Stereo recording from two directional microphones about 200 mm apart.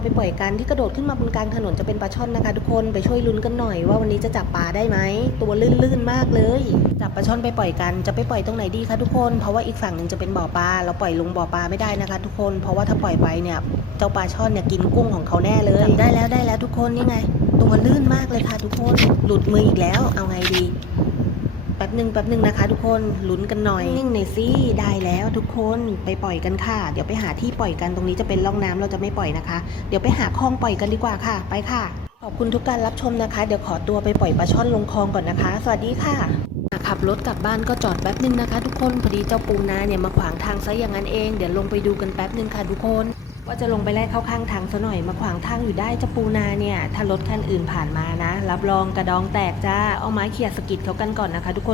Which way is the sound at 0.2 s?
20° left (ahead or behind).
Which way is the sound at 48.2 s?
25° left (ahead or behind).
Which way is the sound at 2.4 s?
20° left (ahead or behind).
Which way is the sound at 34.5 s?
25° left (ahead or behind).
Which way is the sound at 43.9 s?
25° left (ahead or behind).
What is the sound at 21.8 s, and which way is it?
Speech, 25° left (ahead or behind).